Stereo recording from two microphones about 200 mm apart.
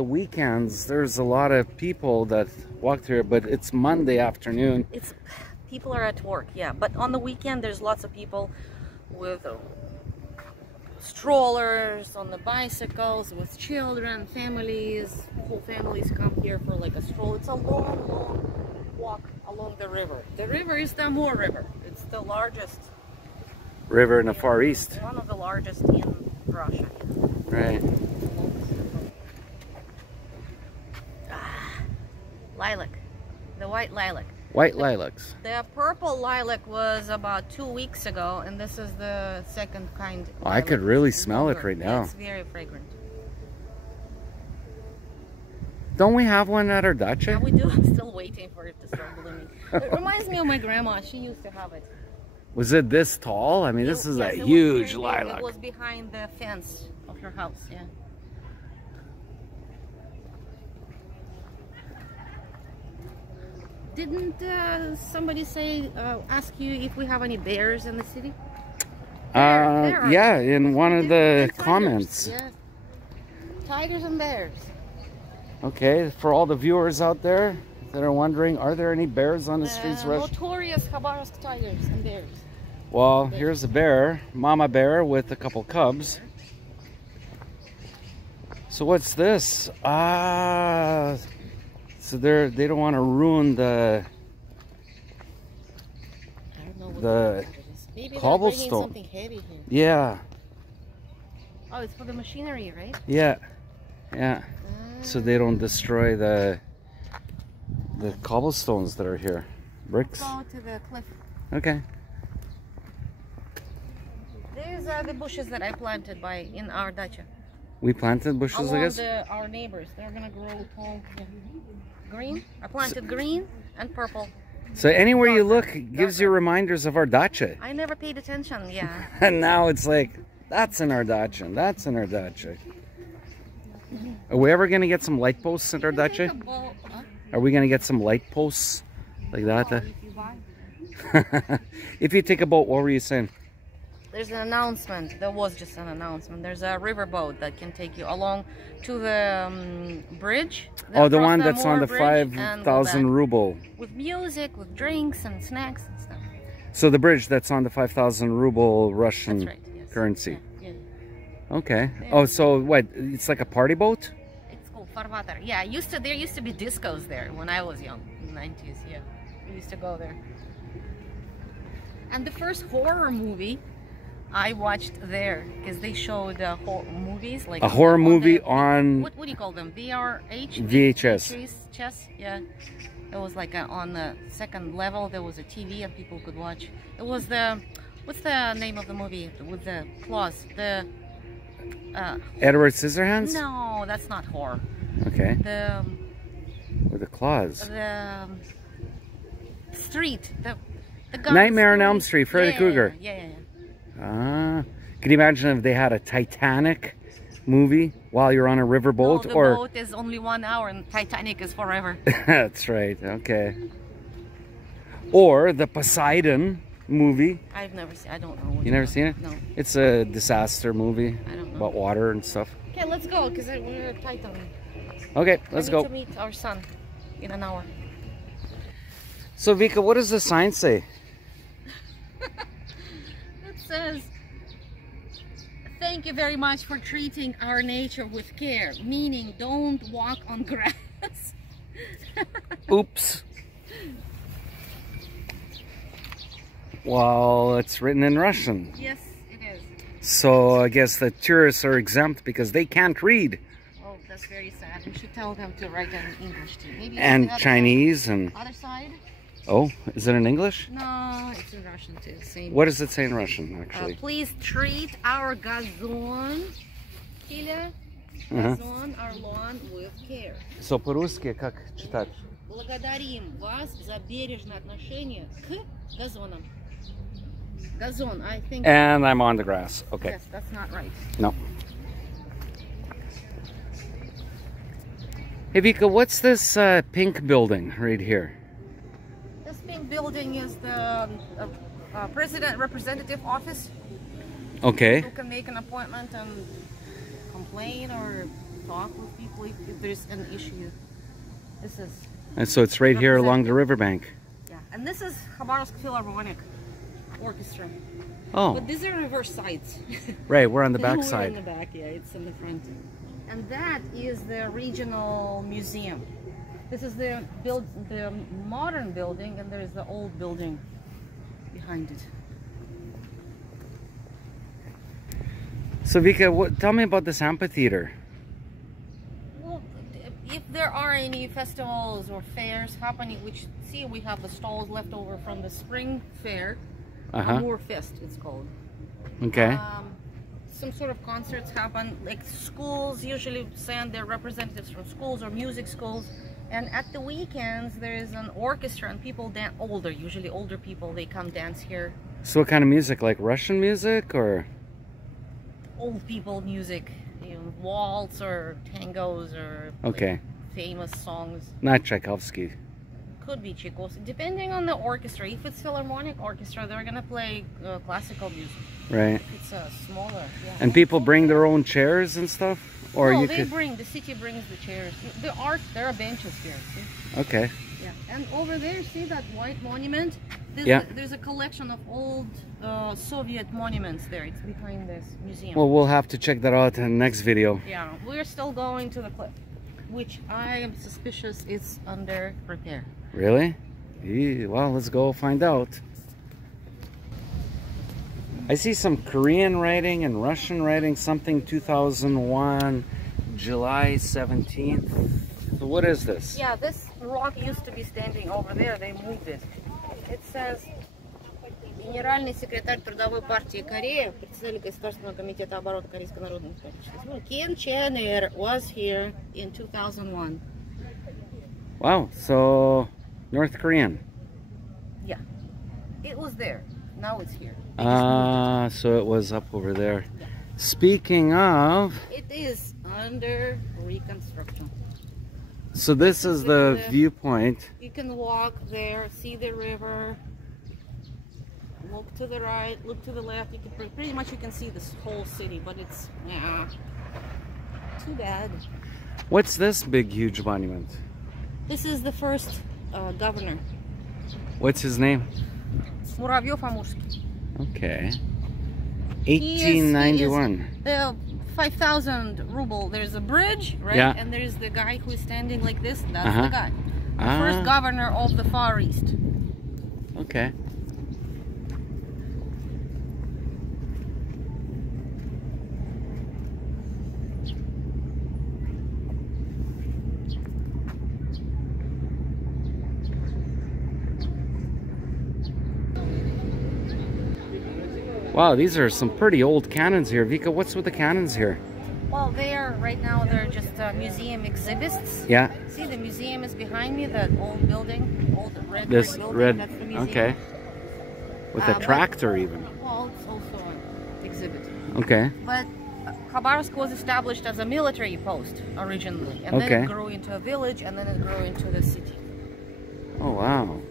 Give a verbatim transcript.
Weekends, there's a lot of people that walk through, but it's Monday afternoon. It's people are at work, yeah. But on the weekend, there's lots of people with uh, strollers, on the bicycles, with children, families. Whole families come here for like a stroll. It's a long, long walk along the river. The river is the Amur River. It's the largest river in the Far East. One of the largest in Russia. Right. Lilac, the white lilac. White the, lilacs. The purple lilac was about two weeks ago, and this is the second kind. Oh, I could really smell it right now. It's very fragrant. Don't we have one at our dacha? Yeah, we do. I'm still waiting for it to start blooming. It reminds me of my grandma. She used to have it. Was it this tall? I mean, this it, is yes, a huge lilac. It was behind the fence of her house, yeah. Didn't uh, somebody say, uh, ask you if we have any bears in the city? There, uh, there yeah, in one of the comments. Yeah. Tigers and bears. Okay, for all the viewers out there that are wondering, are there any bears on the uh, streets? Notorious Khabarovsk tigers and bears. Well, bears. Here's a bear, mama bear with a couple cubs. So what's this? Ah... So they're, they don't want to ruin the I don't know what the Maybe cobblestone. Something heavy here. Yeah. Oh, it's for the machinery, right? Yeah, yeah. Uh, so they don't destroy the the cobblestones that are here. Bricks. Go to the cliff. Okay. These are the bushes that I planted by in our dacha. We planted bushes, Along I guess. The, our neighbors, they're gonna grow tall. Green. I planted so, green and purple. So anywhere darker, you look, it gives darker. you reminders of our dacha. I never paid attention, yeah. And now it's like, that's in our dacha, and that's in our dacha. Are we ever gonna get some light posts in our dacha? Huh? Are we gonna get some light posts like that? Oh, if you buy. If you take a boat, what were you saying? There's an announcement. There was just an announcement. There's a riverboat that can take you along to the um, bridge. The oh, the one the that's on the five thousand ruble. With music, with drinks and snacks and stuff. So the bridge that's on the five thousand ruble Russian right, yes. currency. Yeah, yeah. Okay. There. Oh, so what? It's like a party boat? It's called Farvatar. Yeah, used to there used to be discos there when I was young, in the nineties. Yeah, we used to go there. And the first horror movie I watched there, because they showed uh, horror movies like a horror movie the, on what, what do you call them? V R H? V H S. V H S, yeah. It was like a, on the second level there was a T V and people could watch. It was the what's the name of the movie with the claws? The uh, Edward Scissorhands? No, that's not horror. Okay. The with the claws. The um, street. The, the Nightmare on Elm Street. Freddy yeah, Krueger. Yeah, yeah, yeah. Ah, can you imagine if they had a Titanic movie while you're on a riverboat? No, the or boat is only one hour and Titanic is forever. That's right. Okay. Or the Poseidon movie. I've never seen. I don't know. You never seen it? No. It's a disaster movie I don't know. about water and stuff. Okay, let's go because we're tight on. Okay, let's I need go. to meet our son in an hour. So Vika, what does the sign say? Says, thank you very much for treating our nature with care, meaning don't walk on grass. Oops. Well, it's written in Russian. Yes, it is. So I guess the tourists are exempt because they can't read. Oh, that's very sad. We should tell them to write in English too. Maybe and Chinese and... Other side? Oh, is it in English? No, it's in Russian too. Same. What does it say in Russian, actually? Uh, please treat our gazon, gazon, uh-huh. our lawn with care. So, по-русски как читать? Благодарим вас за бережное отношение к газонам. Gazon, I think. And I'm on the grass. Okay. Yes, that's not right. No. Hey, Vika, what's this uh, pink building right here? This pink building is the uh, uh, President Representative Office. Okay. You can make an appointment and complain or talk with people if, if there's an issue. This is. And so it's right here along the riverbank. Yeah, and this is Khabarovsk Philharmonic Orchestra. Oh. But these are reverse sides. Right, we're on the back side. We're in the back, yeah, it's in the front. And that is the regional museum. This is the build, the modern building, and there is the old building behind it. So Vika, what, tell me about this amphitheater. Well, if there are any festivals or fairs happening, which see we have the stalls left over from the spring fair, uh-huh. Amur Fest it's called. Okay. Um, some sort of concerts happen, like schools usually send their representatives from schools or music schools, and at the weekends there is an orchestra and people dance, older, usually older people, they come dance here. So what kind of music, like Russian music or? Old people music, you know, waltz or tangos or okay. Like famous songs. Not Tchaikovsky. Could be Tchaikovsky, depending on the orchestra. If it's Philharmonic Orchestra, they're gonna play uh, classical music. Right. If it's uh, smaller. Yeah. And people bring their own chairs and stuff, or no, you they could... bring. The city brings the chairs. The art. There are benches here. See? Okay. Yeah. And over there, see that white monument? There's yeah. A, there's a collection of old uh, Soviet monuments there. It's behind this museum. Well, we'll have to check that out in the next video. Yeah. We're still going to the cliff, which I am suspicious is under repair. Really? Yeah, well, let's go find out. I see some Korean writing and Russian writing, something two thousand one, July seventeenth. So what is this? Yeah, this rock used to be standing over there. They moved it. It says, Генеральный секретарь Трудовой партии Кореи, председатель Государственного комитета обороны Корейской Народной Республики, Kim Chen-il was here in two thousand one. Wow, so North Korean. Yeah, it was there. Now it's here. Ah, uh, so it was up over there. Yeah. Speaking of... It is under reconstruction. So this, this is, is the, the viewpoint. You can walk there, see the river. Look to the right, look to the left. You can pretty much you can see this whole city, but it's yeah, too bad. What's this big, huge monument? This is the first uh, governor. What's his name? Muravyev-Amurskiy. Okay. eighteen ninety-one. The five thousand ruble. There's a bridge, right? Yeah. And there's the guy who is standing like this. That's uh-huh. the guy. The ah. first governor of the Far East. Okay. Wow, these are some pretty old cannons here. Vika, what's with the cannons here? Well, they are, right now, they're just uh, museum exhibits. Yeah. See, the museum is behind me, that old building, old red this building, red, that's the museum. Okay. With uh, a tractor but, even. Well, it's also an exhibit. Okay. But Khabarovsk was established as a military post originally, and okay. then it grew into a village, and then it grew into the city. Oh, wow.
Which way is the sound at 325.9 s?
10° left (ahead or behind).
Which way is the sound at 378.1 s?
55° right (ahead or behind).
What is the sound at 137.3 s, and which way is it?
Speech, 5° left (ahead or behind).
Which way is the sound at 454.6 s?
5° left (ahead or behind).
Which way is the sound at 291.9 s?
10° left (ahead or behind).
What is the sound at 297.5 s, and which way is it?
Speech, 30° left (ahead or behind).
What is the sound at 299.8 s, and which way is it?
Speech, 25° left (ahead or behind).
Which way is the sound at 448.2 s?
40° left (ahead or behind).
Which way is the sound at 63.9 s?
55° right (ahead or behind).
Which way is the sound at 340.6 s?
50° left (ahead or behind).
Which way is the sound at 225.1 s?
Centre (ahead or behind).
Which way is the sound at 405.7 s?
Centre (ahead or behind).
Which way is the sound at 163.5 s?
10° left (ahead or behind).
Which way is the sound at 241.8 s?
60° left (ahead or behind).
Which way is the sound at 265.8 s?
25° right (ahead or behind).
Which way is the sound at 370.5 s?
10° left (ahead or behind).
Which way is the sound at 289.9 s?
20° left (ahead or behind).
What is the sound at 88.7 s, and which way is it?
Speech, 5° left (ahead or behind).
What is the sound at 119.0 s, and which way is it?
Speech, 25° right (ahead or behind).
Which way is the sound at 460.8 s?
15° left (ahead or behind).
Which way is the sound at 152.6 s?
10° left (ahead or behind).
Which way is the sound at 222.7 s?
30° right (ahead or behind).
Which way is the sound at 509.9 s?
10° right (ahead or behind).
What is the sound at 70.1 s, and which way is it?
Speech, 10° left (ahead or behind).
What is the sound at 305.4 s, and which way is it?
Speech, 15° left (ahead or behind).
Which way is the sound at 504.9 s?
15° left (ahead or behind).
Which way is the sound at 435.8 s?
15° left (ahead or behind).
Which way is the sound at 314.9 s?
35° left (ahead or behind).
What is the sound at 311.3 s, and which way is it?
Speech, 40° left (ahead or behind).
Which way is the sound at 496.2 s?
5° right (ahead or behind).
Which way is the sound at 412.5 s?
60° left (ahead or behind).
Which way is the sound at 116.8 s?
5° left (ahead or behind).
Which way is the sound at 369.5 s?
15° right (ahead or behind).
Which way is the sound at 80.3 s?
5° right (ahead or behind).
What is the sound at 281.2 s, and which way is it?
Speech, 10° left (ahead or behind).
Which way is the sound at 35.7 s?
15° right (ahead or behind).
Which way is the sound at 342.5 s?
10° right (ahead or behind).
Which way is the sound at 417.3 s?
35° left (ahead or behind).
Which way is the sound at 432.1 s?
45° left (ahead or behind).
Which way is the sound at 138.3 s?
20° left (ahead or behind).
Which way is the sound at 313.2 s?
65° left (ahead or behind).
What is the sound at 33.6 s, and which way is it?
Speech, centre (ahead or behind).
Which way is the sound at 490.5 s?
10° left (ahead or behind).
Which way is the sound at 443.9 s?
20° left (ahead or behind).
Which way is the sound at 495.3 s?
15° left (ahead or behind).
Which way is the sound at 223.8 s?
25° right (ahead or behind).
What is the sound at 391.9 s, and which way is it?
Speech, 10° right (ahead or behind).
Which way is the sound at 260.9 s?
65° left (ahead or behind).